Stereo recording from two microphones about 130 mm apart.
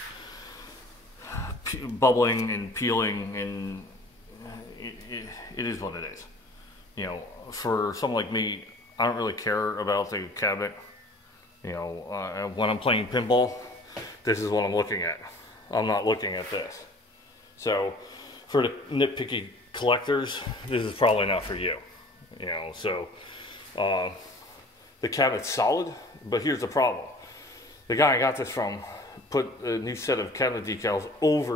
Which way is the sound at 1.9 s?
20° left (ahead or behind).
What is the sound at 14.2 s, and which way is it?
Speech, 25° left (ahead or behind).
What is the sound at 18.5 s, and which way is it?
Speech, 35° left (ahead or behind).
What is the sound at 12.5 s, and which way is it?
Speech, 45° left (ahead or behind).